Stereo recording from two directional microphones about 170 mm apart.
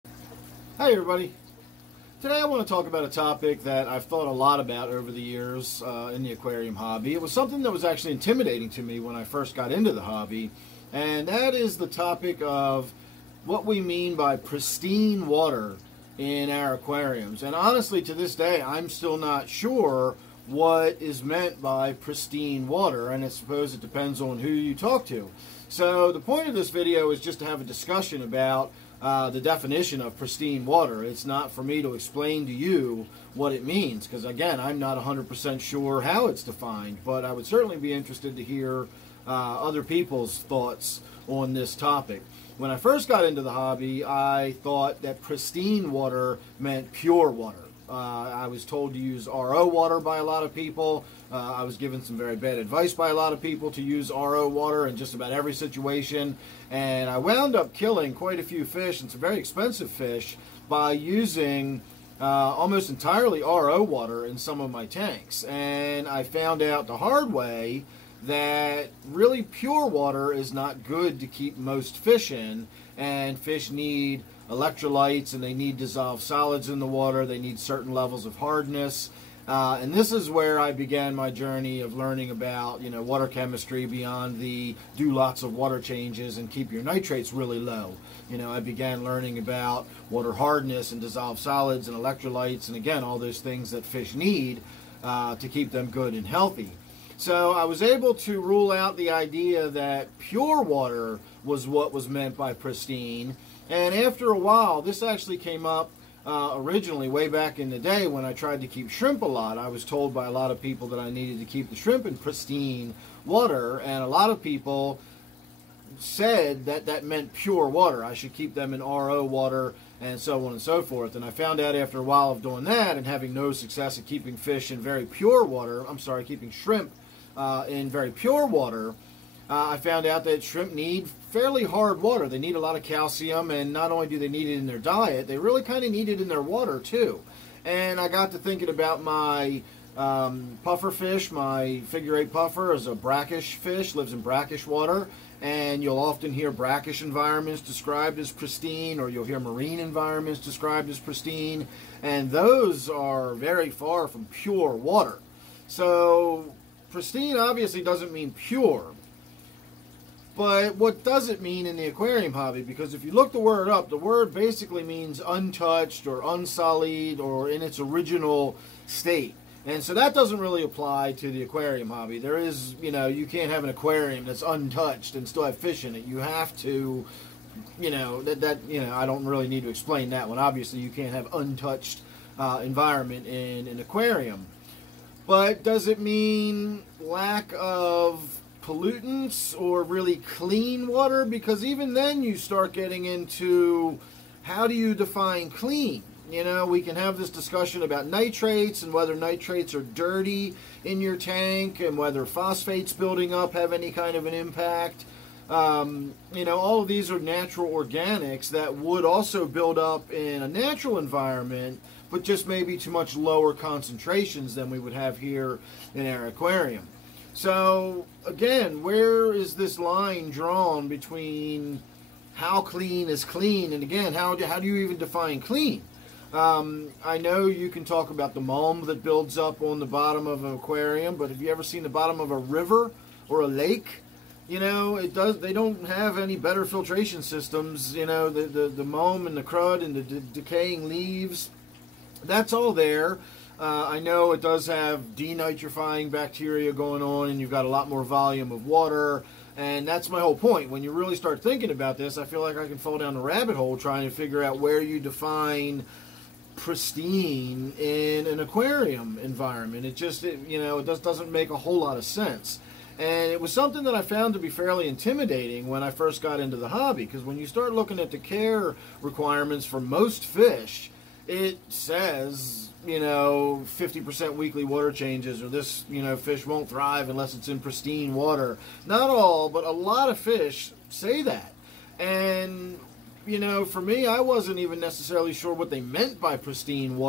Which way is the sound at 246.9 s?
20° right (ahead or behind).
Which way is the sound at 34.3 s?
20° right (ahead or behind).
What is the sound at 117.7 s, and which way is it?
Speech, 25° right (ahead or behind).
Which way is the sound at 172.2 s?
20° right (ahead or behind).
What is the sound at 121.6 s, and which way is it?
Speech, 20° right (ahead or behind).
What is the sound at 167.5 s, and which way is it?
Speech, 20° right (ahead or behind).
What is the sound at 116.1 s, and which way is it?
Speech, 20° right (ahead or behind).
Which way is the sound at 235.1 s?
20° right (ahead or behind).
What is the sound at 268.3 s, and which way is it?
Speech, 20° right (ahead or behind).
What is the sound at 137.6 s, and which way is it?
Speech, 20° right (ahead or behind).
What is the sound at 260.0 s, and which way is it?
Speech, 20° right (ahead or behind).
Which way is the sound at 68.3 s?
20° right (ahead or behind).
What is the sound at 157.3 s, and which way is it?
Speech, 20° right (ahead or behind).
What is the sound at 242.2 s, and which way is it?
Speech, 20° right (ahead or behind).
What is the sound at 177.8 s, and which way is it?
Speech, 20° right (ahead or behind).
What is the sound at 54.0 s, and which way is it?
Speech, 20° right (ahead or behind).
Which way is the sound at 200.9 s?
20° right (ahead or behind).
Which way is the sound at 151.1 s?
20° right (ahead or behind).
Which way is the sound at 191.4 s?
20° right (ahead or behind).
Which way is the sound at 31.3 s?
20° right (ahead or behind).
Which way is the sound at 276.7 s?
20° right (ahead or behind).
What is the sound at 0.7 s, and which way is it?
Speech, 20° right (ahead or behind).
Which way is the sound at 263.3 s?
20° right (ahead or behind).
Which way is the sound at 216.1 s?
20° right (ahead or behind).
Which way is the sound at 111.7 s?
20° right (ahead or behind).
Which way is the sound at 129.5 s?
20° right (ahead or behind).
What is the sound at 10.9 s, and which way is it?
Speech, 20° right (ahead or behind).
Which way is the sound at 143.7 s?
20° right (ahead or behind).